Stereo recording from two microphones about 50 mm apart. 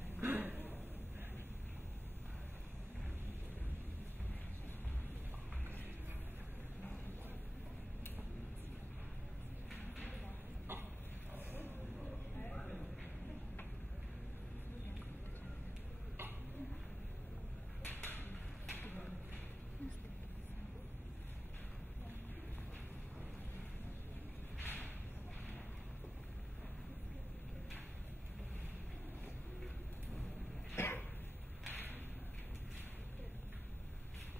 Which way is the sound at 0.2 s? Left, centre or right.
Right.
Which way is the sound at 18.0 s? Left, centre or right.
Left.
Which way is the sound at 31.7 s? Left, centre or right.
Left.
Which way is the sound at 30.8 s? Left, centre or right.
Left.